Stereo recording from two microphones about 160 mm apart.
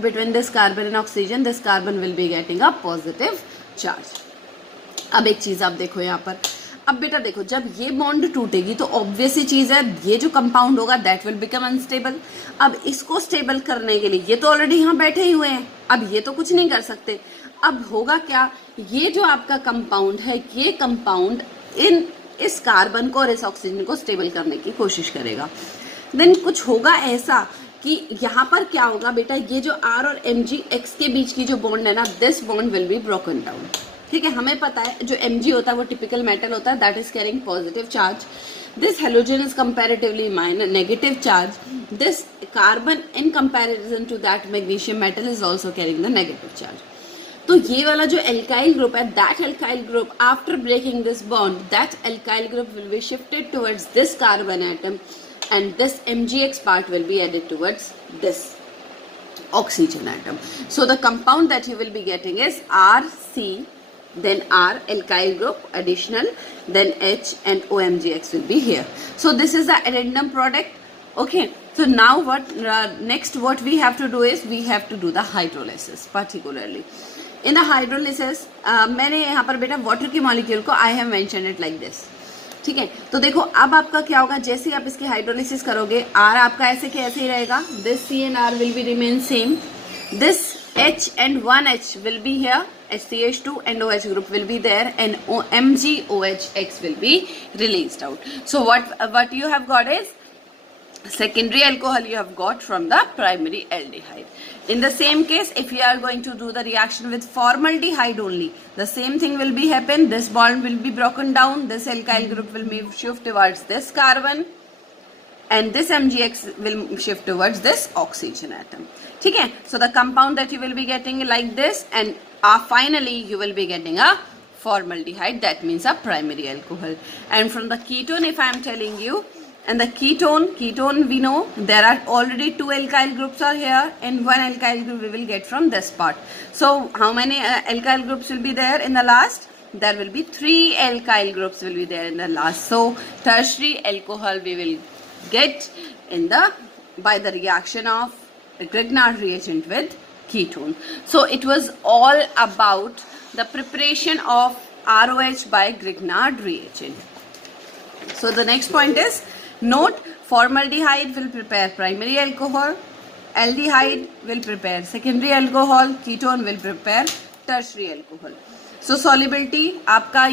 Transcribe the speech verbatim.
between this carbon and oxygen, this carbon will be getting a positive charge. अब एक चीज़ आप देखो यहाँ पर, अब बेटा देखो जब ये बॉन्ड टूटेगी तो ऑब्वियस ही चीज़ है ये जो कंपाउंड होगा दैट विल बिकम अनस्टेबल. अब इसको स्टेबल करने के लिए ये तो ऑलरेडी यहाँ बैठे ही हुए हैं, अब ये तो कुछ नहीं कर सकते. अब होगा क्या, ये जो आपका कंपाउंड है ये कंपाउंड इन इस कार्बन को और इस ऑक्सीजन को स्टेबल करने की कोशिश करेगा. देन कुछ होगा ऐसा कि यहाँ पर क्या होगा बेटा, ये जो R और एम जी एक्स के बीच की जो बॉन्ड है ना, this bond will be broken down. ठीक है, हमें पता है जो Mg होता है वो टिपिकल मेटल होता है that is carrying positive charge. This halogen is comparatively minor negative charge. This carbon in comparison to that magnesium metal is also carrying the negative charge. तो ये वाला जो एल्काइल ग्रुप है that alkyl group after breaking this bond that alkyl group will be shifted towards this carbon atom and this M G X part will be added towards this oxygen atom. So the compound that you will be getting is R C, then R alkyl group additional, then H and O M G X will be here. So this is the addendum product. Okay, so now what uh, next what we have to do is we have to do the hydrolysis. Particularly in the hydrolysis uh, मैंने यहाँ पर बेटा water की molecule को I have mentioned it like this. ठीक है, तो देखो अब आपका क्या होगा, जैसे ही आप इसकी हाइड्रोलिसिस करोगे R आपका ऐसे के ऐसे ही रहेगा. This C and R will be remain same. This H and one H will be here, H C H two and OH group will be there and M G O H X will be released out. So what what you have got is secondary alcohol you have got from the primary aldehyde. In the same case, if you are going to do the reaction with formaldehyde only, the same thing will be happen. This bond will be broken down. This alkyl group will move shift towards this carbon, and this M G X will shift towards this oxygen atom. ठीक है, so the compound that you will be getting like this, and uh, finally you will be getting a formaldehyde. That means a primary alcohol. And from the ketone, if I am telling you. And the ketone, ketone we know there are already two alkyl groups are here and one alkyl group we will get from this part. So how many uh, alkyl groups will be there in the last? There will be three alkyl groups will be there in the last. So tertiary alcohol we will get in the by the reaction of Grignard reagent with ketone. So it was all about the preparation of R O H by Grignard reagent. So the next point is, note, formaldehyde will prepare primary alcohol, aldehyde will prepare secondary alcohol, ketone will prepare tertiary alcohol. So solubility आपका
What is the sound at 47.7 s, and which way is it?
A woman's voice, 30° left (ahead or behind).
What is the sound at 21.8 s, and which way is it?
A woman's voice, 20° left (ahead or behind).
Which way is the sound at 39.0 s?
40° left (ahead or behind).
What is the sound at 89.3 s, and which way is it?
A woman's voice, 10° left (ahead or behind).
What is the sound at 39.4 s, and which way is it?
A woman's voice, 25° left (ahead or behind).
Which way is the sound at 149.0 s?
15° left (ahead or behind).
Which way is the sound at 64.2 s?
15° left (ahead or behind).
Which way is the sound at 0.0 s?
15° left (ahead or behind).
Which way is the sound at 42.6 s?
35° left (ahead or behind).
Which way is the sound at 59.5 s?
20° left (ahead or behind).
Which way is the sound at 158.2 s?
15° left (ahead or behind).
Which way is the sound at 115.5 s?
15° left (ahead or behind).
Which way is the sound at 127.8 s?
10° left (ahead or behind).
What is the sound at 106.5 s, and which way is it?
A woman's voice, 10° left (ahead or behind).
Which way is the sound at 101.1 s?
Centre (ahead or behind).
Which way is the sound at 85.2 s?
20° left (ahead or behind).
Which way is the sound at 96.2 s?
5° right (ahead or behind).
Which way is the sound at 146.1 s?
20° left (ahead or behind).